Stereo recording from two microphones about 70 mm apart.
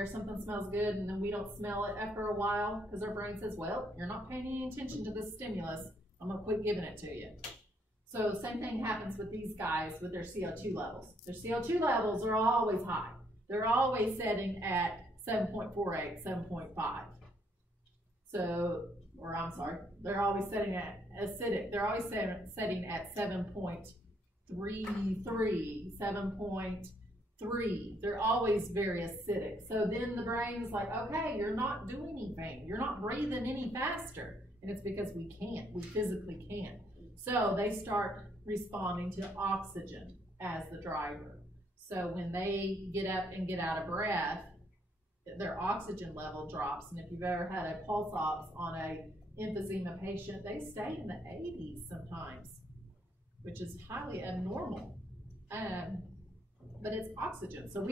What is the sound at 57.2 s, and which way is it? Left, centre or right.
A woman's voice, right.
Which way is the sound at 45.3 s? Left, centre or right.
Right.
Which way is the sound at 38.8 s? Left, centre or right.
Right.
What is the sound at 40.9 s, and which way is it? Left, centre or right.
A woman's voice, right.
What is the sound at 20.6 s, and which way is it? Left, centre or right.
A woman's voice, right.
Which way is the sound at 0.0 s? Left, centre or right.
Right.